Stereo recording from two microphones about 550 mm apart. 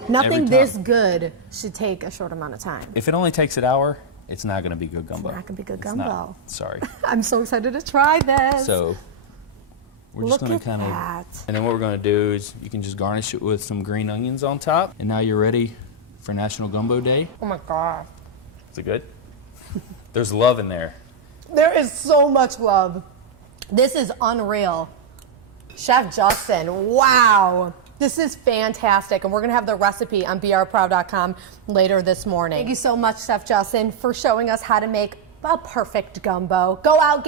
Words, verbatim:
Nothing this good should take a short amount of time. If it only takes an hour, it's not going to be good gumbo. It's not going to be good gumbo. Not, sorry. I'm so excited to try this. So we're just going to kind of, and then what we're going to do is you can just garnish it with some green onions on top. And now you're ready for National Gumbo Day. Oh my God. Is it good? There's love in there. There is so much love. This is unreal. Chef Justin, wow. This is fantastic, and we're gonna have the recipe on b r proud dot com later this morning. Thank you so much, Chef Justin, for showing us how to make a perfect gumbo. Go out, get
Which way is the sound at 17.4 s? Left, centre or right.
Right.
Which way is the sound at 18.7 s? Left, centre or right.
Left.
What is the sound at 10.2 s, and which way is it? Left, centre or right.
Speech, left.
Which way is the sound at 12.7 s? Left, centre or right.
Left.